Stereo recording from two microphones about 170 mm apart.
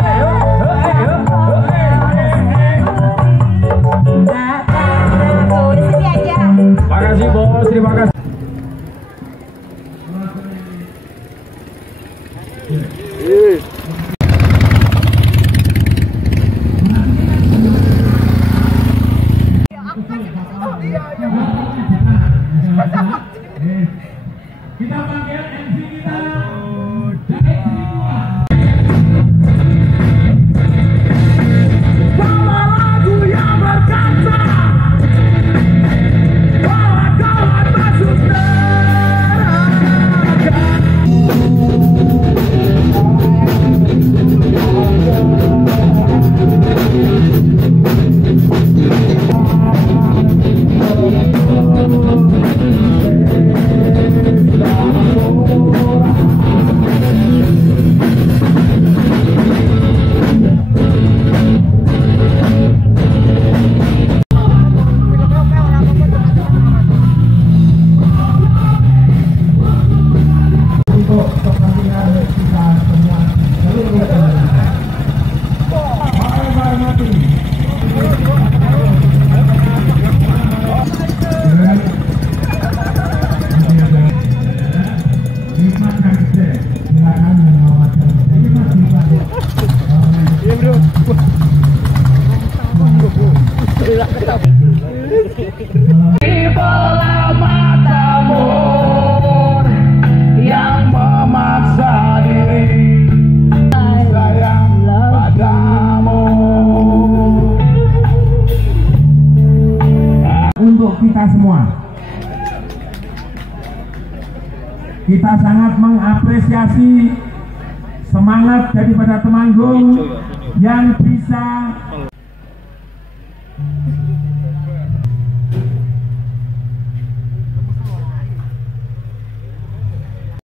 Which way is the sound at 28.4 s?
20° left (ahead or behind).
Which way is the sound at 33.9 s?
5° left (ahead or behind).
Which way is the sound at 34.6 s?
15° left (ahead or behind).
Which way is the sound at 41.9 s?
15° right (ahead or behind).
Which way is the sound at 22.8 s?
Centre (ahead or behind).